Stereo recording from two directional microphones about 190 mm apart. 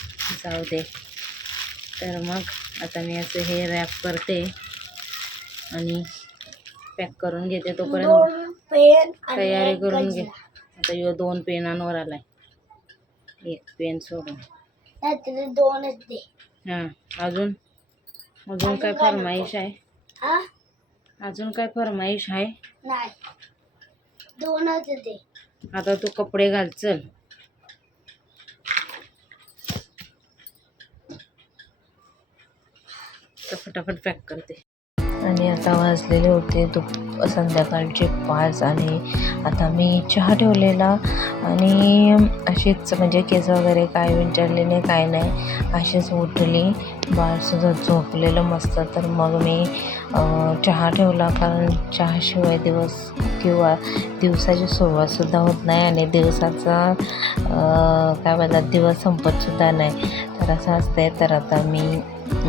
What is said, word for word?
जाऊ दे. तर मग आता मी असं हे रॅप करते आणि पॅक करून घेते. तोपर्यंत तयारी करून घे. आता यो दोन पेनांवर आलाय, एक पेन सोडून दोनच दे. हां अजून अजून काय फरमाईश आहे? अजून काय फरमाईश आहे? नाही, दोनच दे. आता तू कपडे घाल चल. फटाफट पॅक करते. आणि आता वाजलेले होते दुप संध्याकाळचे पाच आणि आता मी चहा ठेवलेला आणि अशीच म्हणजे केस वगैरे काय विंचरले नाही काय नाही, अशीच उठली. बाळसुद्धा झोपलेलं मस्त. तर मग मी चहा ठेवला, कारण चहाशिवाय दिवस किंवा दिवसाची सुरुवातसुद्धा होत नाही आणि दिवसाचा काय म्हणतात दिवस संपतसुद्धा नाही. तर असं असतंय. तर आता मी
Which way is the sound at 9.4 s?
Centre (ahead or behind).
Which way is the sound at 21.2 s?
20° left (ahead or behind).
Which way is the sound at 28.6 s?
40° right (ahead or behind).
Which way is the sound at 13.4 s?
Centre (ahead or behind).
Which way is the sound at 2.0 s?
5° left (ahead or behind).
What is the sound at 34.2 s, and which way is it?
Music, centre (ahead or behind).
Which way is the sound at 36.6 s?
15° left (ahead or behind).